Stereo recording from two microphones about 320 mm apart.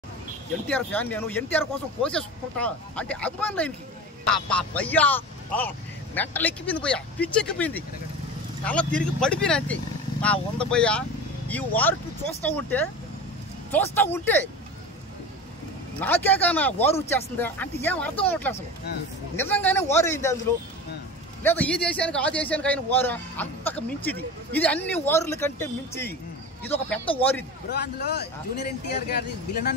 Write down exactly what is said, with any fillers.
NTR fan నేను, ఎన్టీఆర్ కోసం కోసేసుకుంటా అంటే అభిమానులు ఆయనకి. భయ్యా మెంటలు ఎక్కిపోయింది భయ్యా, పిచ్చెక్కిపోయింది, చాలా తిరిగి పడిపోయిన అంతే. ఉంది భయ్యా ఈ వారికి చూస్తూ ఉంటే చూస్తూ ఉంటే నాకే కానీ వారు వచ్చేస్తుందా అంటే ఏం అర్థం అవ్వట్లేదు అసలు. నిజంగానే వారు అయింది అందులో, లేదా ఈ దేశానికి ఆ దేశానికి అయిన వారు అంతకు మించిది. ఇది అన్ని వారుల కంటే మించి ఇది ఒక పెద్ద వారు. ఇది అందులో జూనియర్ ఎన్టీఆర్ గారి విలన్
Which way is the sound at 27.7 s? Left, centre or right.
Left.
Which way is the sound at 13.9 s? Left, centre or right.
Centre.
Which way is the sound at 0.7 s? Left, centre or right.
Centre.